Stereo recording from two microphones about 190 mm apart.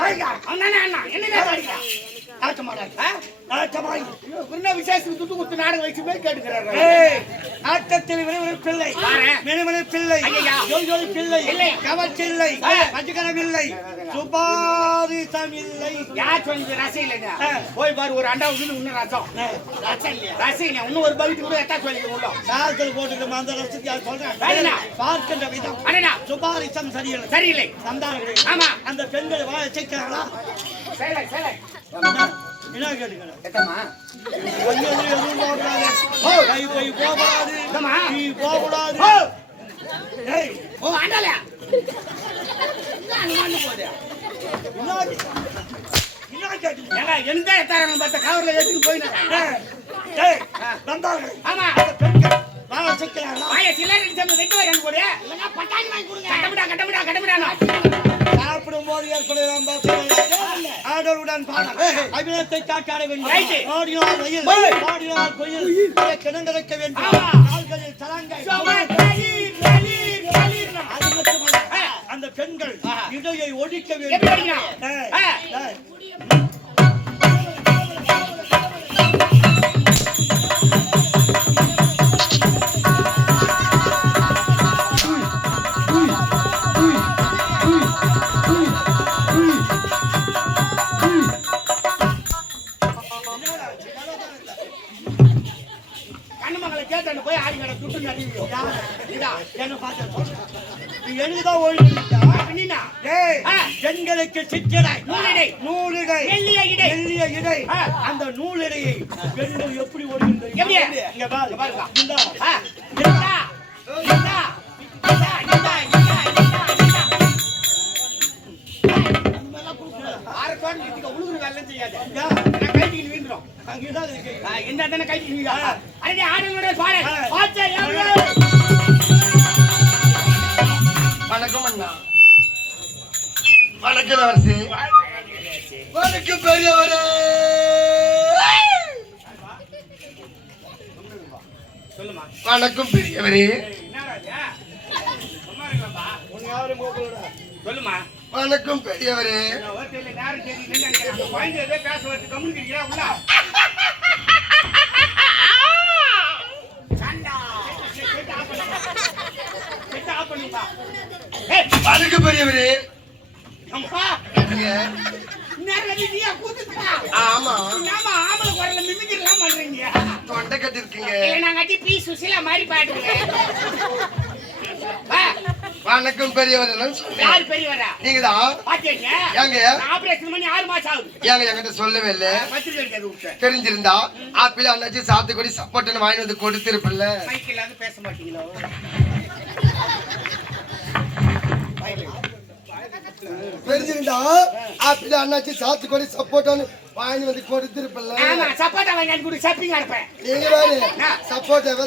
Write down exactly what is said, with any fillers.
நாட்டத்தில் விரைவில் பிள்ளை மினிமணி பிள்ளை ஜோதி பிள்ளை கவச்சில்லை பஞ்சகரம் இல்லை சுபாரிசம் இல்லை. யார் சொன்னது ரசம் இல்லைங்க? போய் பாரு, ஒரு அண்டா வந்து இன்னும் ரசம் ரசம் இல்லையா? ரசம் இல்லையா? இன்னும் ஒரு பகுதி கூட எட்டா சொல்லி சார்ஜல் போட்டுக்கணும். அந்த ரசத்துக்கு யார் சொல்றேன்? பார்க்கின்ற விதம் சுபாரிசம் சரியில்லை சரியில்லை சந்தானங்கள். ஆமா, அந்த பெண்களை வாழ வச்சிருக்காங்களா? சரி சரி என்ன கேட்டுக்கிறேன் எந்த எத்தாரங்க பார்த்த கவர்ல எடுத்துட்டு போயினா ஆமா வாங்க சிக்கலாம் ஆயா சில்லறை சம்பளம் ரெண்டு வாங்க போடு இல்லனா பட்டாணி வாங்கி கொடுங்க. கடமுடா கடமுடா கடமுடானா சாப்பிடும் போது ஏற்படுறான் பாத்து ஆடருடன் பாடம் அபிநயத்தை காட்டாட வேண்டும். ஆடியோர் ரயில் ஆடியோர் கோயில் கிணங்கரைக்க வேண்டும். கால்களில் தலங்கை அது மட்டுமல்ல, அந்த பெண்கள் இடையை ஒழிக்க வேண்டும். பெண்களுக்கு சித்திரை நூலிடை மெல்லிய இடை மெல்லிய இடை அந்த நூலிடையை பெண்கள் எப்படி ஓடுகின்றன? இங்க பாரு பாருங்க. இந்த இந்த இந்த வணக்கம் அண்ணா. வணக்கம் அரசு. வணக்கம் பெரியவரே. வணக்கம் பெரியவரே. சொல்லுமா. வணக்கம் பெரியவரே. வணக்கம் பெரியவரே. ஆமா ஆம்பளை குரல்ல மிமிக்ரிலாம் பண்றீங்க. தொண்டை கட்டி இருக்கீங்க. நாங்க பி சுசிலா மாதிரி பாடுறீங்க. வணக்கம் பெரியவரே. யார் பெரியவரா? நீங்கதான். பாத்தீங்க ஏங்க ஆபரேஷன் பண்ணி ஆறு மாசம் ஆகுது. ஏங்க என்கிட்ட சொல்லவே இல்ல. தெரிஞ்சிருந்தா ஆப்பிள் அண்ணாச்சி சாத்துக்குடி சப்போர்ட்னு வாங்கி வந்து கொடுத்திருப்பல்ல. மைக்கில் அது பேச மாட்டீங்களோ? தெரிஞ்சிருந்தா ஆப்பிள் அண்ணாச்சி சாத்துக்குடி சப்போர்ட்னு வாங்கி வந்து கொடுத்திருப்பல்ல. ஆமா, சப்போட்டா வாங்கி குடி ஷாப்பிங் ஆறப்ப. நீங்க வேற சப்போட்டாவை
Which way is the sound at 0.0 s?
Centre (ahead or behind).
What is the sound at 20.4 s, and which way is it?
Speech, 10° left (ahead or behind).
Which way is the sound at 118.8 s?
5° right (ahead or behind).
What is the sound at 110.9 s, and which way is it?
A man's voice, 5° right (ahead or behind).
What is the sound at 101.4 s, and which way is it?
Music, centre (ahead or behind).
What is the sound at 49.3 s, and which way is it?
A man's voice, centre (ahead or behind).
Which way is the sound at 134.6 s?
5° right (ahead or behind).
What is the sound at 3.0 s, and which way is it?
Speech, 5° left (ahead or behind).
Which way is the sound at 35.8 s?
45° left (ahead or behind).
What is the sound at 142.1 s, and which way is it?
A man's voice, 5° right (ahead or behind).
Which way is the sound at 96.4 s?
10° left (ahead or behind).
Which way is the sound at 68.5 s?
5° left (ahead or behind).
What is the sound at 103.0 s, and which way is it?
A man's voice, centre (ahead or behind).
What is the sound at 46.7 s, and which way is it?
Speech, 5° left (ahead or behind).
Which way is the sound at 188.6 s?
5° right (ahead or behind).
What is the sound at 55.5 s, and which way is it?
Speech, 5° right (ahead or behind).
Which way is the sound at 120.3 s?
5° left (ahead or behind).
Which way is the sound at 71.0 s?
5° right (ahead or behind).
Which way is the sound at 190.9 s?
5° right (ahead or behind).